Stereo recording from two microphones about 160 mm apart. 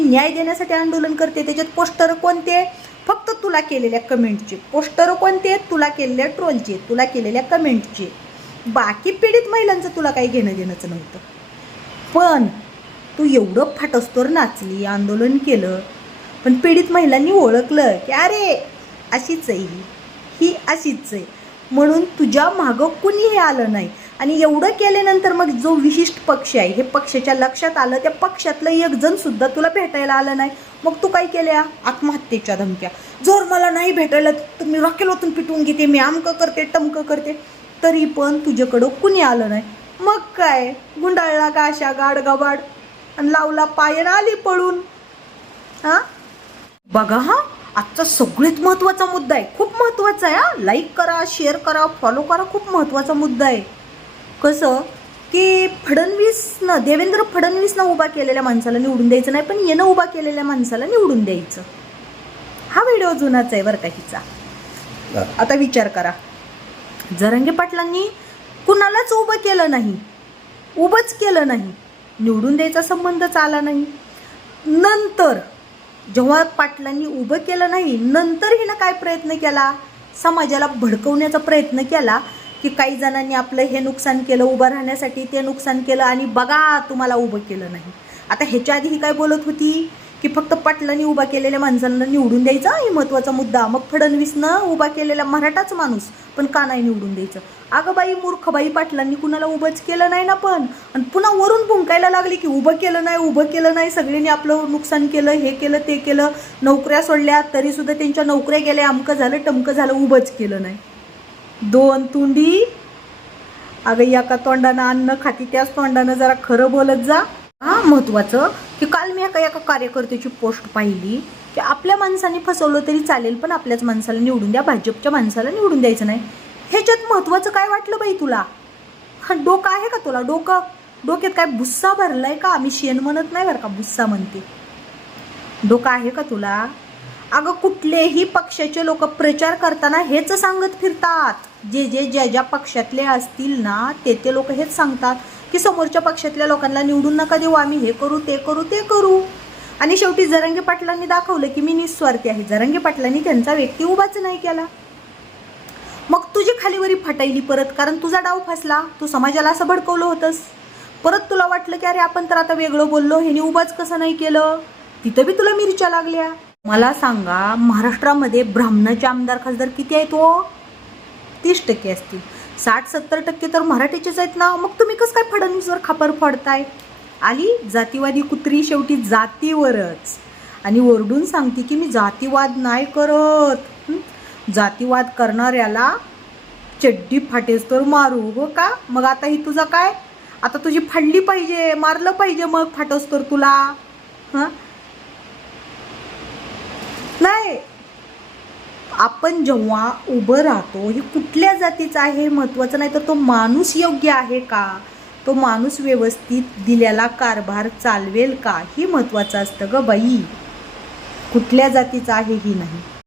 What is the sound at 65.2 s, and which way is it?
A woman's voice, 10° left (ahead or behind).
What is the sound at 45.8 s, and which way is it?
A woman's voice, 15° left (ahead or behind).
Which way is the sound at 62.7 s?
15° left (ahead or behind).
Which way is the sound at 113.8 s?
10° left (ahead or behind).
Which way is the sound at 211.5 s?
20° left (ahead or behind).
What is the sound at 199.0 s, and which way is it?
A woman's voice, 10° left (ahead or behind).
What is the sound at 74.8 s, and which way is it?
A woman's voice, 15° left (ahead or behind).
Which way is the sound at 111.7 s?
15° left (ahead or behind).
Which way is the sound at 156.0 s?
15° left (ahead or behind).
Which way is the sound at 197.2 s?
15° left (ahead or behind).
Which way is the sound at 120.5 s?
10° left (ahead or behind).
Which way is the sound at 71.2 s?
15° left (ahead or behind).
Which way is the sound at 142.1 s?
15° left (ahead or behind).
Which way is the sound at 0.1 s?
20° left (ahead or behind).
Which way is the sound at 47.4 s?
10° left (ahead or behind).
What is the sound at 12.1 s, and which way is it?
A woman's voice, 15° left (ahead or behind).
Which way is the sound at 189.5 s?
10° left (ahead or behind).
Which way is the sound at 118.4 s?
10° left (ahead or behind).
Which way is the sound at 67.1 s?
15° left (ahead or behind).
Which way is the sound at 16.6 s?
15° left (ahead or behind).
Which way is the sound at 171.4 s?
15° left (ahead or behind).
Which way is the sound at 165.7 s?
15° left (ahead or behind).